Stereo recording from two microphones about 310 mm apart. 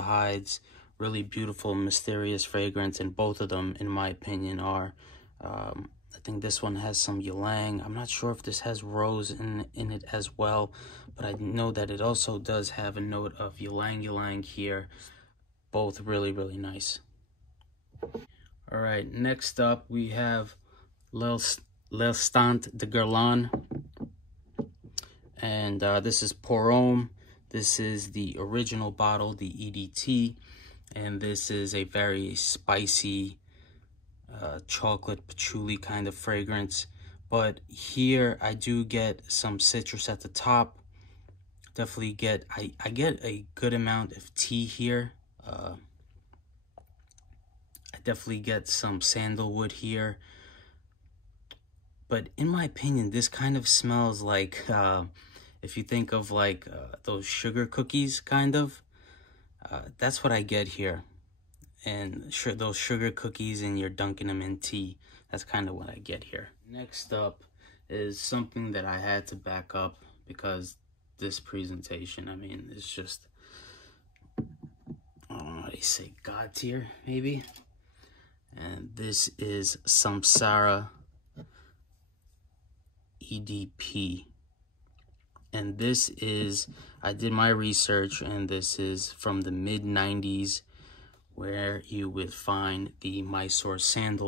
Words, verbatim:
Hides, really beautiful, mysterious fragrance, and both of them, in my opinion, are. Um, I think this one has some ylang. I'm not sure if this has rose in, in it as well, but I know that it also does have a note of ylang ylang here. Both really, really nice. All right, next up we have L'Instant de Guerlain. And uh, this is Pour Homme. This is the original bottle, the E D T. And this is a very spicy uh, chocolate patchouli kind of fragrance. But here I do get some citrus at the top. Definitely get, I, I get a good amount of tea here. Uh, I definitely get some sandalwood here. But in my opinion, this kind of smells like, uh, if you think of like uh, those sugar cookies, kind of, uh, that's what I get here. And sure, those sugar cookies and you're dunking them in tea, that's kind of what I get here. Next up is something that I had to back up because this presentation, I mean, it's just, I don't know how you say, God tier, maybe? And this is Samsara E D P. And this is, I did my research, and this is from the mid nineties, where you would find the Mysore sandal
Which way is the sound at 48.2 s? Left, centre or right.
Left.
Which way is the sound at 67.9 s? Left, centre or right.
Left.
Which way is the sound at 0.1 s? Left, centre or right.
Left.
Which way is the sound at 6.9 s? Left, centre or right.
Left.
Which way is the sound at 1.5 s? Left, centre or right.
Left.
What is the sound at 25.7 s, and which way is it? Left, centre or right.
Speech, centre.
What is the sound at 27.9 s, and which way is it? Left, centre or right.
Speech, centre.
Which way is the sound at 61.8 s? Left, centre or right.
Left.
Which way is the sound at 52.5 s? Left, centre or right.
Left.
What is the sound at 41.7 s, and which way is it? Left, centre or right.
Speech, left.